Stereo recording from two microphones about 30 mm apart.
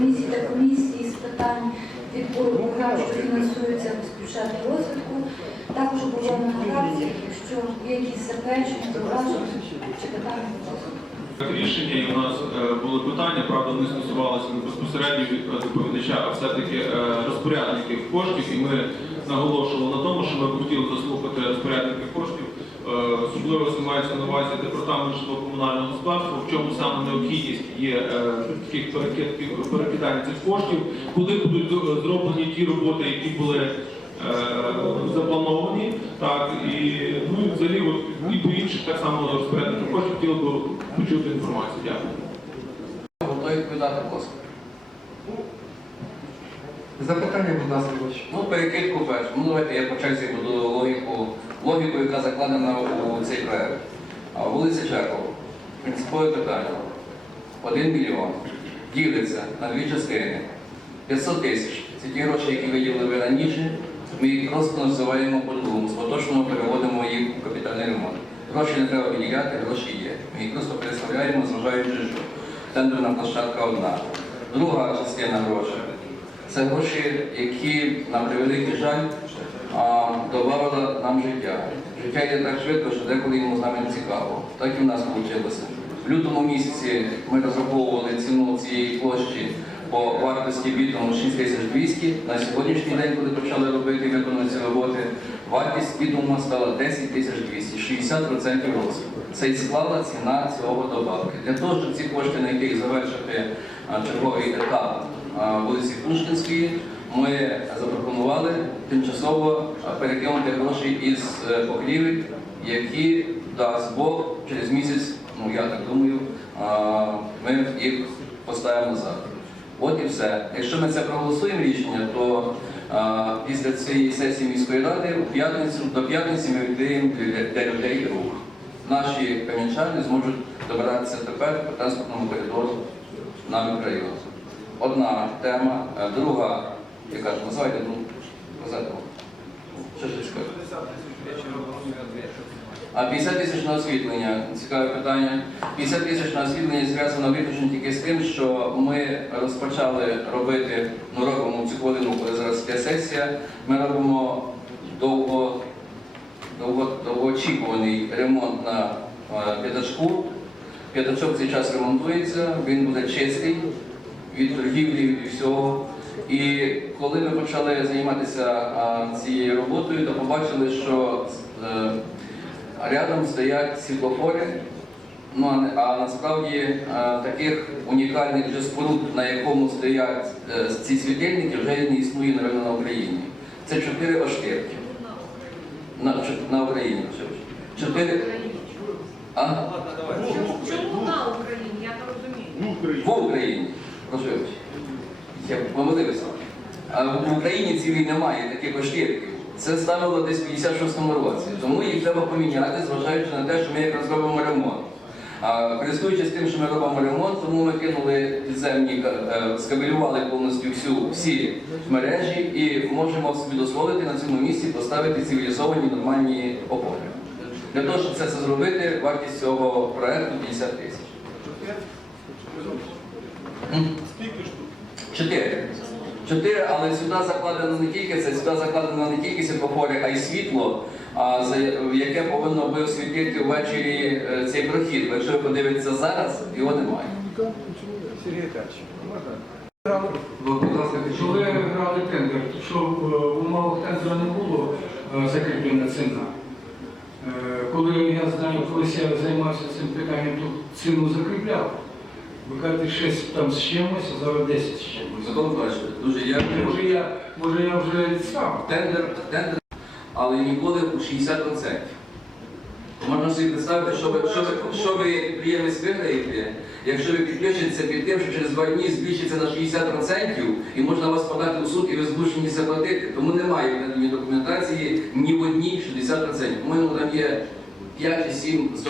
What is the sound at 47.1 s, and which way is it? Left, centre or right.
A man's voice, centre.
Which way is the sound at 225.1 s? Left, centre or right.
Centre.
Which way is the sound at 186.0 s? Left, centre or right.
Centre.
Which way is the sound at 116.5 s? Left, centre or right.
Centre.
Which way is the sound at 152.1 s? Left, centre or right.
Centre.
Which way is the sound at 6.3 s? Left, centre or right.
Centre.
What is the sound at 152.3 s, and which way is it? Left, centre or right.
A man's voice, centre.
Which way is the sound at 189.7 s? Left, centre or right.
Centre.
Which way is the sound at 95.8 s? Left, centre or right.
Centre.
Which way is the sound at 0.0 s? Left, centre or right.
Centre.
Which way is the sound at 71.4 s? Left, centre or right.
Centre.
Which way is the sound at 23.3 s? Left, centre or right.
Centre.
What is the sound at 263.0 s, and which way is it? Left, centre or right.
A man's voice, centre.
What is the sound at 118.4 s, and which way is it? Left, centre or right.
A man's voice, centre.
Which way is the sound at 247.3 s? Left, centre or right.
Centre.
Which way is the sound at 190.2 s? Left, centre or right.
Centre.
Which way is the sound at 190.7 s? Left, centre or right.
Centre.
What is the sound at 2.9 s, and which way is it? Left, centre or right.
Speech, right.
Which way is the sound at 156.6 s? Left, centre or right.
Centre.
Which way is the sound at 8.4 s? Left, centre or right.
Centre.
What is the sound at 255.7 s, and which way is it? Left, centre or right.
Basketball bounce, centre.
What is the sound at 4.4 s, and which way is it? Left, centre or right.
A man's voice, centre.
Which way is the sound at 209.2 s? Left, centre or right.
Centre.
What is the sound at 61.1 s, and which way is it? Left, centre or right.
A man's voice, centre.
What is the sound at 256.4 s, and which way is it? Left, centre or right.
A man's voice, centre.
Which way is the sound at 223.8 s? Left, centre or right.
Centre.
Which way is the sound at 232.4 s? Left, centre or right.
Centre.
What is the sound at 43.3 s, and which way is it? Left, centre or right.
A man's voice, centre.